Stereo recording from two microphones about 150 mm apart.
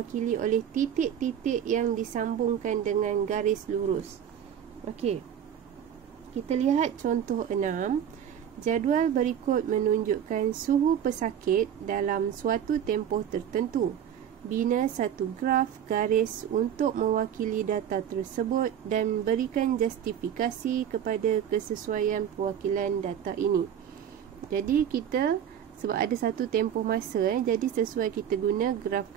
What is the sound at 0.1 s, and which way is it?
Speech, 60° right (ahead or behind).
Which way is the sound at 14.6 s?
60° right (ahead or behind).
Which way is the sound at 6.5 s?
50° right (ahead or behind).